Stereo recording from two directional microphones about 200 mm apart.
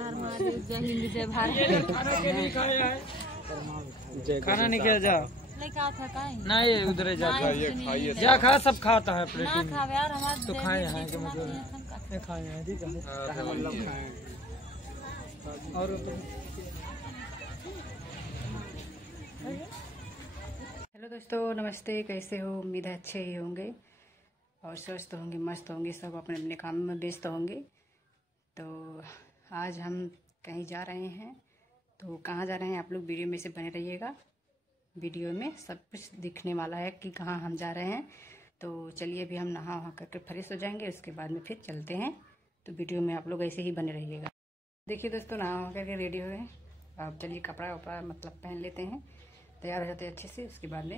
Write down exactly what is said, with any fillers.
जय हिंद जय भारत। खाना नहीं किया जा नहीं उधर जा खाइए जा खा सब खाता है प्लेट में तो खाए हैं कि मतलब खाए हैं ठीक है मतलब खाए और हेलो दोस्तों नमस्ते, कैसे हो? उम्मीद है अच्छे ही होंगे और स्वस्थ होंगे, मस्त होंगे, सब अपने अपने काम में व्यस्त होंगे। तो आज हम कहीं जा रहे हैं, तो कहाँ जा रहे हैं आप लोग वीडियो में से बने रहिएगा। वीडियो में सब कुछ दिखने वाला है कि कहाँ हम जा रहे हैं। तो चलिए अभी हम नहा वहा करके फ्रेश हो जाएंगे, उसके बाद में फिर चलते हैं। तो वीडियो में आप लोग ऐसे ही बने रहिएगा। देखिए दोस्तों नहा वहा करके रेडी हो गए। अब चलिए कपड़ा वपड़ा मतलब पहन लेते हैं, तैयार हो जाते हैं अच्छे से। उसके बाद में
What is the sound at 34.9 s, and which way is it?
A woman's voice, 15° left (ahead or behind).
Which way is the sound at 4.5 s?
45° left (ahead or behind).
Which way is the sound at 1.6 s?
25° left (ahead or behind).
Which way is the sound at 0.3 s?
20° right (ahead or behind).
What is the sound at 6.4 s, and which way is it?
Speech, 25° left (ahead or behind).